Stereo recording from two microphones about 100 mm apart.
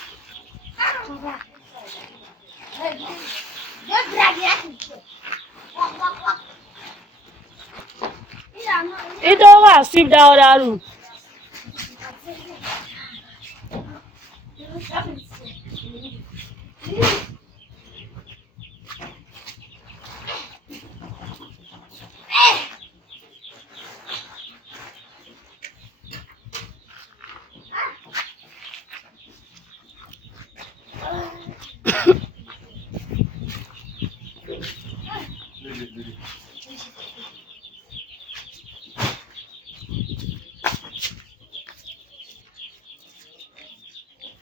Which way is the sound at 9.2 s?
15° right (ahead or behind).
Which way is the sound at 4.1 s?
Centre (ahead or behind).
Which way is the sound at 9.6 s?
15° right (ahead or behind).